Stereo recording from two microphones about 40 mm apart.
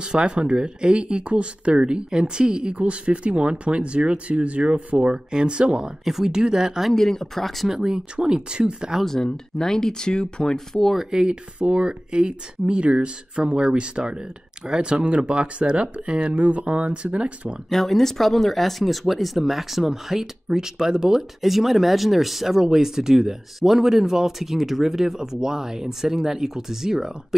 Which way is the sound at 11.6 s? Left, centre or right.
Right.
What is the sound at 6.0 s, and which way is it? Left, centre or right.
Speech, centre.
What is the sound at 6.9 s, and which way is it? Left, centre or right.
Speech, centre.